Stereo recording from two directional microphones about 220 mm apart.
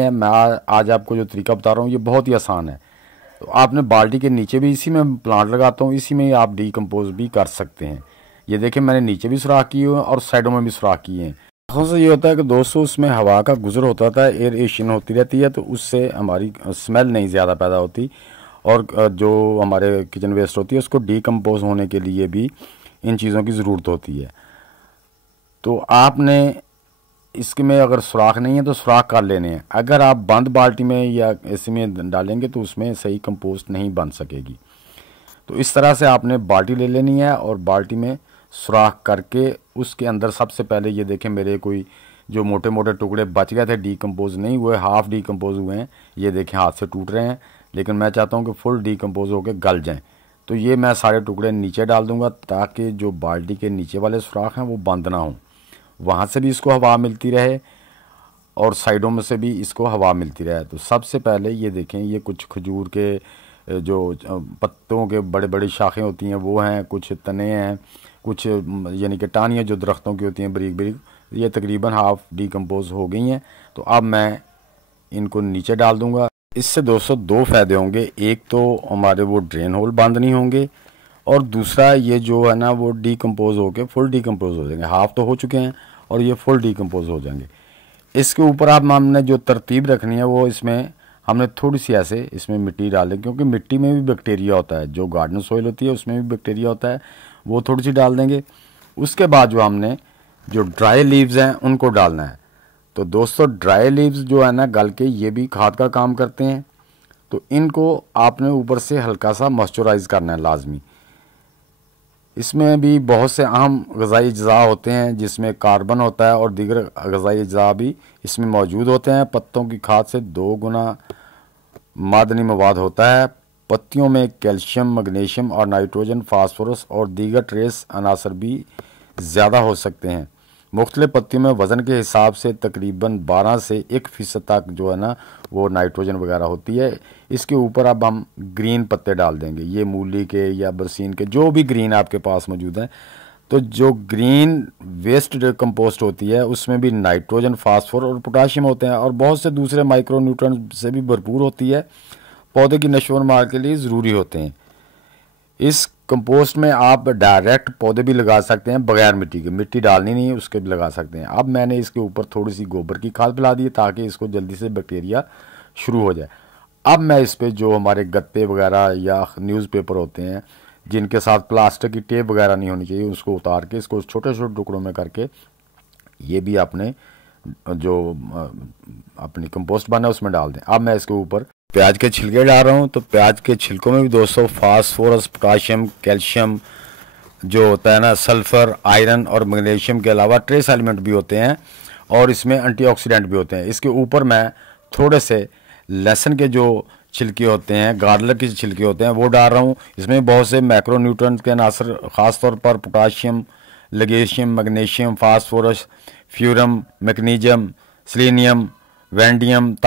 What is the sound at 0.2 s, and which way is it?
Speech, 25° right (ahead or behind).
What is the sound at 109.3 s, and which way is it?
Speech, 30° right (ahead or behind).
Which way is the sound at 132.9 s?
20° right (ahead or behind).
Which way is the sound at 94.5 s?
25° right (ahead or behind).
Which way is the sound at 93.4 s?
10° right (ahead or behind).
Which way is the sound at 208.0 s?
50° right (ahead or behind).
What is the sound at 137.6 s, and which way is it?
Speech, 25° right (ahead or behind).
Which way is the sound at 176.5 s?
25° right (ahead or behind).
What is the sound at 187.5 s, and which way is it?
Speech, 50° right (ahead or behind).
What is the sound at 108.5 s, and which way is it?
Speech, 10° right (ahead or behind).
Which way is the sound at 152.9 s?
25° right (ahead or behind).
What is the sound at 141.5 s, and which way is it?
Speech, 15° right (ahead or behind).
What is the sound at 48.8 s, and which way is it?
Speech, 10° right (ahead or behind).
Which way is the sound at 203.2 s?
35° right (ahead or behind).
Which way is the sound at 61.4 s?
10° right (ahead or behind).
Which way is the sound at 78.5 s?
50° right (ahead or behind).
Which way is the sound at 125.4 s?
25° right (ahead or behind).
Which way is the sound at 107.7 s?
20° right (ahead or behind).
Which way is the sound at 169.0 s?
10° right (ahead or behind).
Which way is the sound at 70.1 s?
25° right (ahead or behind).